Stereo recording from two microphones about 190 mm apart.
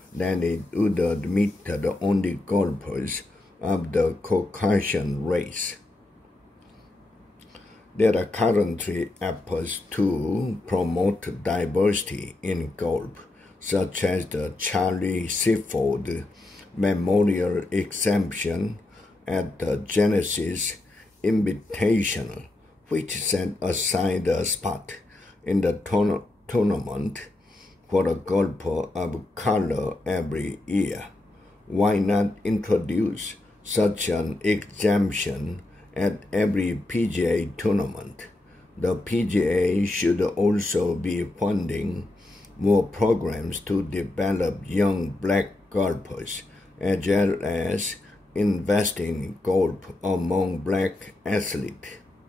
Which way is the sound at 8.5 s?
10° left (ahead or behind).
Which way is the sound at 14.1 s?
40° right (ahead or behind).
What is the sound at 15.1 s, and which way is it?
Speech, 45° right (ahead or behind).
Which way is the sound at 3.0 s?
45° right (ahead or behind).